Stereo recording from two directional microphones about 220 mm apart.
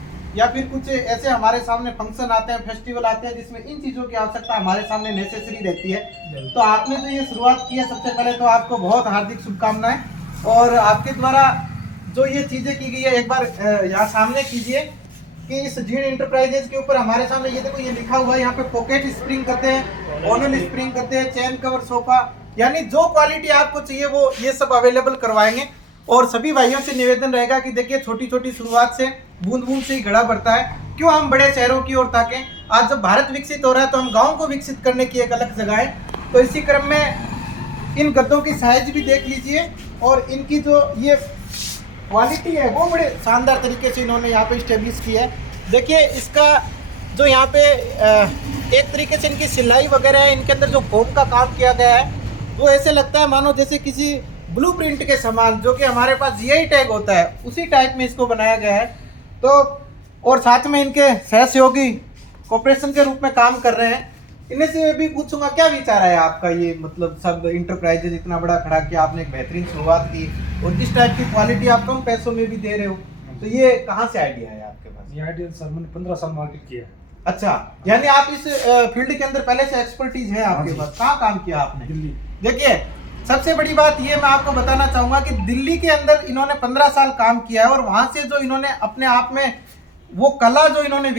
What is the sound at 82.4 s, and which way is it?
Speech, 15° right (ahead or behind).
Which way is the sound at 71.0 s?
15° right (ahead or behind).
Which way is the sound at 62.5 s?
10° right (ahead or behind).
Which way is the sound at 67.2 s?
10° right (ahead or behind).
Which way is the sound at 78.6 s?
20° right (ahead or behind).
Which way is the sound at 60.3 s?
10° left (ahead or behind).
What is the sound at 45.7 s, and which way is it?
Speech, 30° right (ahead or behind).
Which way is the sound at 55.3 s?
10° right (ahead or behind).